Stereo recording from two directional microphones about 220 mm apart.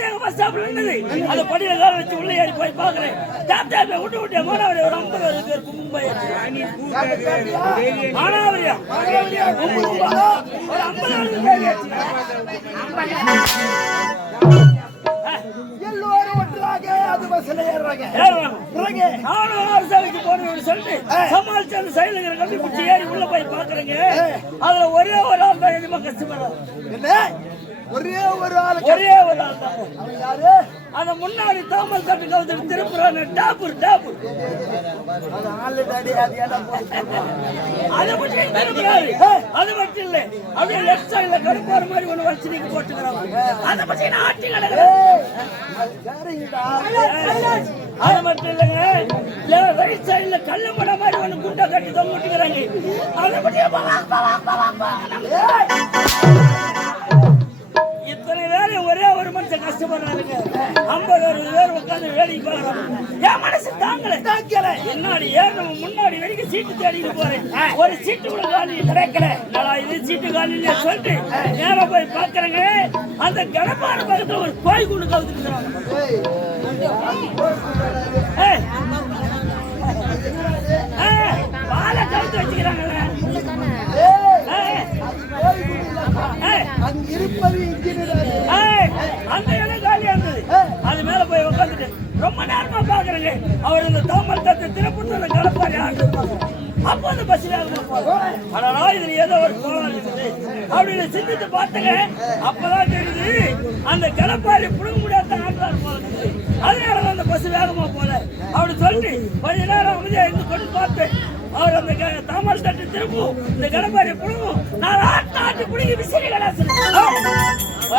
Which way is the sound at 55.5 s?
Centre (ahead or behind).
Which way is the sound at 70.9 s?
5° left (ahead or behind).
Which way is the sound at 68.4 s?
5° left (ahead or behind).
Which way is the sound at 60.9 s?
15° left (ahead or behind).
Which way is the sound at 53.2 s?
15° left (ahead or behind).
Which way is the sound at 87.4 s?
Centre (ahead or behind).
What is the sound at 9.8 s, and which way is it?
Speech, centre (ahead or behind).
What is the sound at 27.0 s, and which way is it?
A man's voice, centre (ahead or behind).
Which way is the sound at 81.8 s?
10° left (ahead or behind).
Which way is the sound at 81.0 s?
15° left (ahead or behind).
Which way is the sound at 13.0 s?
Centre (ahead or behind).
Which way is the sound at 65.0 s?
15° left (ahead or behind).